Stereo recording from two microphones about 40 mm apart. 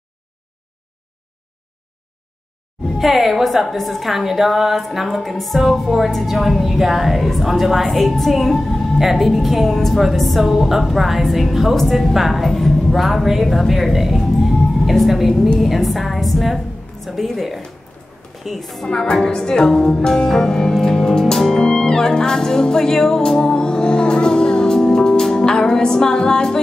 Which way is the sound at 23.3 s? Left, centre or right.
Centre.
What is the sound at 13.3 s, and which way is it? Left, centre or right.
Speech, centre.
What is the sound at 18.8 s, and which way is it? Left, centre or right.
Speech, centre.